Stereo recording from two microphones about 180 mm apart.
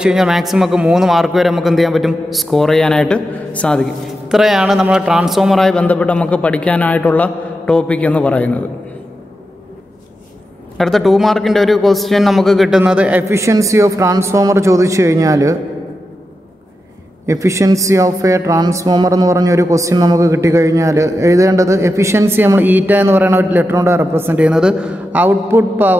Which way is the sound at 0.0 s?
5° right (ahead or behind).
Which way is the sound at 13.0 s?
10° right (ahead or behind).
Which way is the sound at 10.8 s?
Centre (ahead or behind).